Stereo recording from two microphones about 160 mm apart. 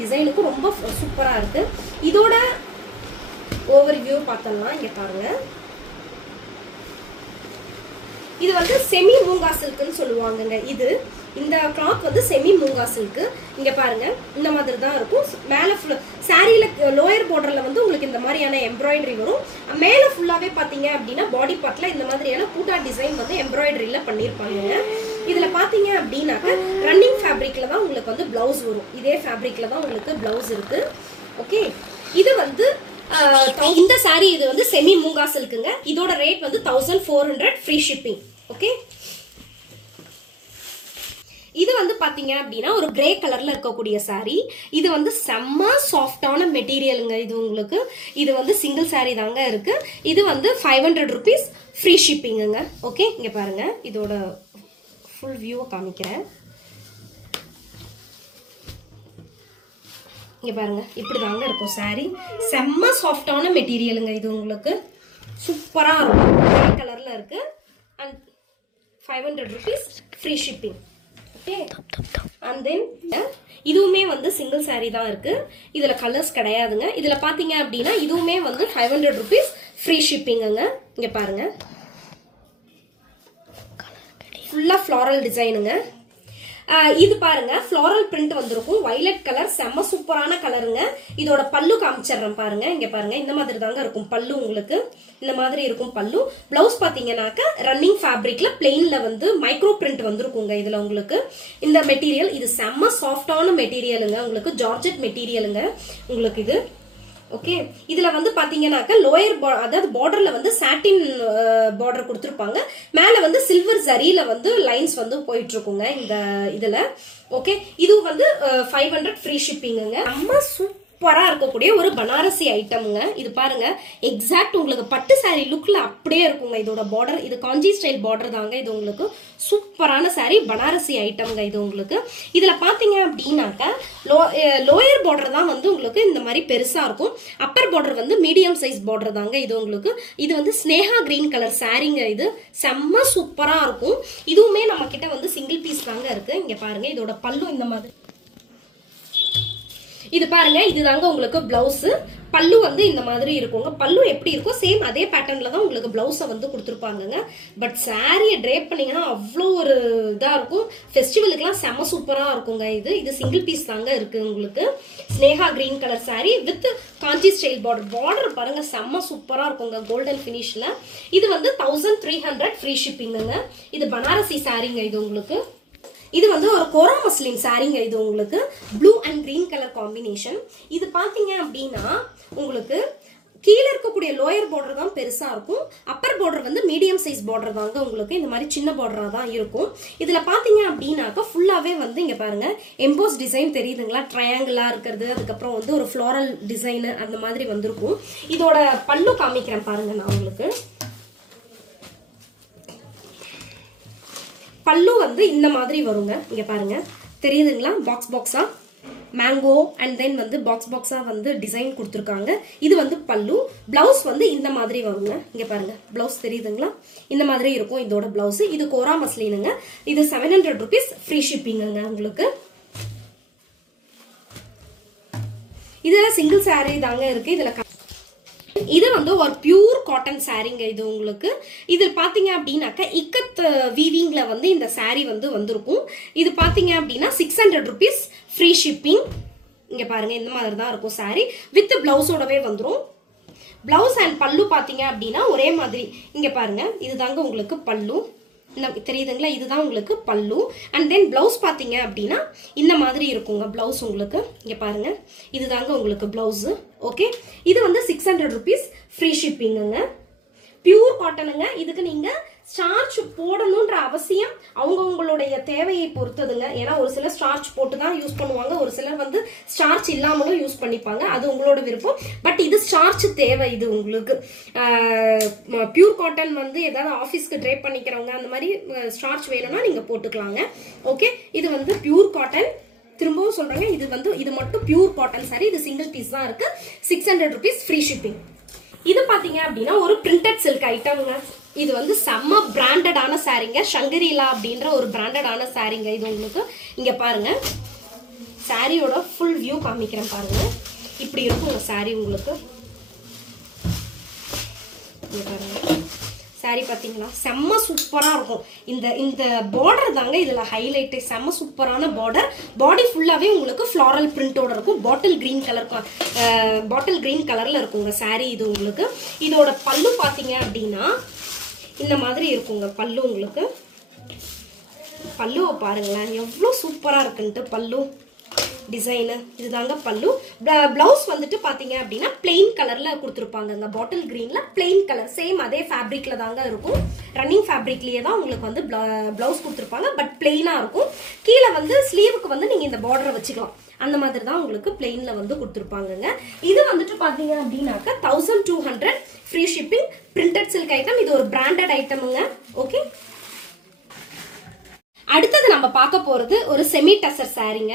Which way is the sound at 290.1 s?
65° right (ahead or behind).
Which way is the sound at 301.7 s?
60° right (ahead or behind).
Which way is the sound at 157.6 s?
55° right (ahead or behind).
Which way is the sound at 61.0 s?
10° right (ahead or behind).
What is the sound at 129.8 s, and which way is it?
A woman's voice, 60° right (ahead or behind).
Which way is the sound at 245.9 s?
75° right (ahead or behind).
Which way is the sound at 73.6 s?
70° right (ahead or behind).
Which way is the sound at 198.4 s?
40° right (ahead or behind).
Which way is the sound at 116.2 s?
55° right (ahead or behind).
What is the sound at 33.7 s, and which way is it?
A woman's voice, 45° right (ahead or behind).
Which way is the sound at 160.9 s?
55° right (ahead or behind).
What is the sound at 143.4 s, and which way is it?
Speech, 80° right.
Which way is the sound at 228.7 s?
55° right (ahead or behind).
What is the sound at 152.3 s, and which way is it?
A woman's voice, 65° right (ahead or behind).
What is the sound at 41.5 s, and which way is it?
A woman's voice, 55° right (ahead or behind).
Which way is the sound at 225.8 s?
60° right (ahead or behind).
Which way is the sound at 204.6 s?
60° right (ahead or behind).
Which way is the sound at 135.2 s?
90° right.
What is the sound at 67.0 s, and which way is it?
A woman's voice, 60° right (ahead or behind).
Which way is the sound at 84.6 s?
60° right (ahead or behind).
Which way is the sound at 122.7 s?
75° right (ahead or behind).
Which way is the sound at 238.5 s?
75° right (ahead or behind).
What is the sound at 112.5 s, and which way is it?
A woman's voice, 55° right (ahead or behind).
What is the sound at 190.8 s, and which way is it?
A woman's voice, 50° right (ahead or behind).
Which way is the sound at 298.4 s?
60° right (ahead or behind).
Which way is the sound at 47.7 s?
50° right (ahead or behind).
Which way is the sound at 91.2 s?
55° right (ahead or behind).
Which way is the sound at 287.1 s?
70° right (ahead or behind).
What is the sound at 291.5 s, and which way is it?
A woman's voice, 55° right (ahead or behind).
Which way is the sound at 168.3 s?
60° right (ahead or behind).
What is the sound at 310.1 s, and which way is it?
A woman's voice, 65° right (ahead or behind).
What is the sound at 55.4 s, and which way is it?
A woman's voice, 60° right (ahead or behind).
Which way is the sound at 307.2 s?
65° right (ahead or behind).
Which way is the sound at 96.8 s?
55° right (ahead or behind).